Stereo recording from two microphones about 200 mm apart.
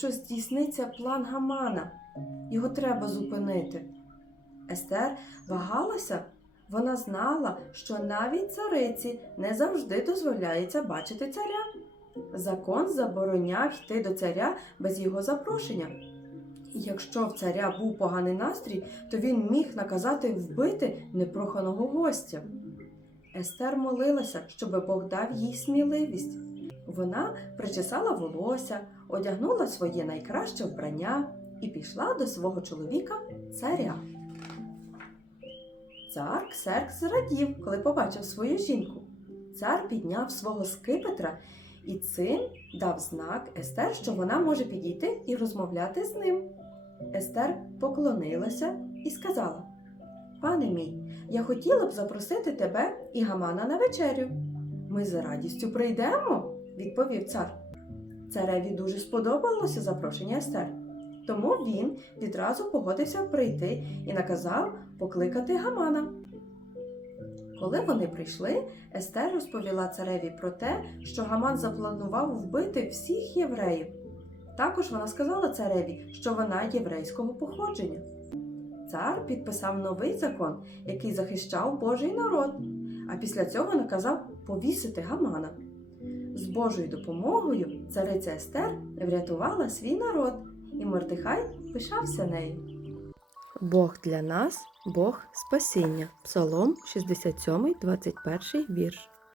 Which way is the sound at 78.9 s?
15° left (ahead or behind).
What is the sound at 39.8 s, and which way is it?
A woman's voice, 15° left (ahead or behind).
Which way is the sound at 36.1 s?
15° left (ahead or behind).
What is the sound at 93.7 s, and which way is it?
Speech, 10° right (ahead or behind).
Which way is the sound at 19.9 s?
15° left (ahead or behind).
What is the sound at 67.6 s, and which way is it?
Speech, 15° left (ahead or behind).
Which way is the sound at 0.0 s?
15° left (ahead or behind).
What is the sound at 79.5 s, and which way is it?
A woman's voice, 15° left (ahead or behind).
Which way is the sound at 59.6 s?
15° left (ahead or behind).